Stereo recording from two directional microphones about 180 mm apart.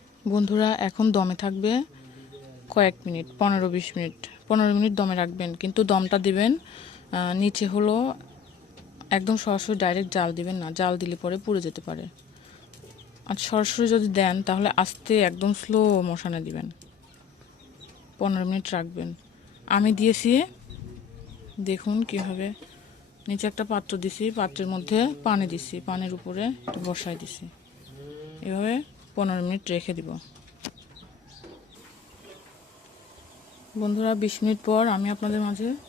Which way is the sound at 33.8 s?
35° left (ahead or behind).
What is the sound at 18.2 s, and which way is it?
A woman's voice, 30° left (ahead or behind).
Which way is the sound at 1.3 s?
30° left (ahead or behind).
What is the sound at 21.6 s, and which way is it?
Speech, 35° left (ahead or behind).